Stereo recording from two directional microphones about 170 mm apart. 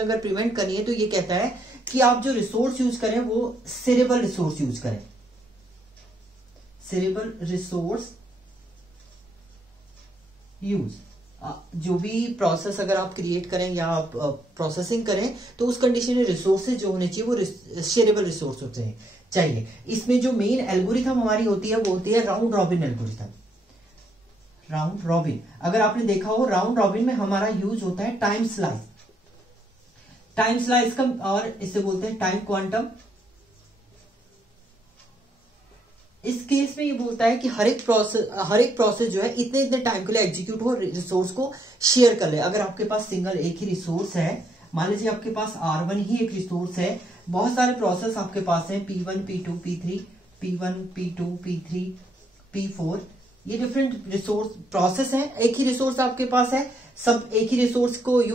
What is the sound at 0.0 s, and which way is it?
Speech, 20° right (ahead or behind).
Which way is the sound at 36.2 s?
10° left (ahead or behind).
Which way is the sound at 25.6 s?
5° left (ahead or behind).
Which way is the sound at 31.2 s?
5° left (ahead or behind).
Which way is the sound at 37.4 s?
5° right (ahead or behind).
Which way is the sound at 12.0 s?
5° left (ahead or behind).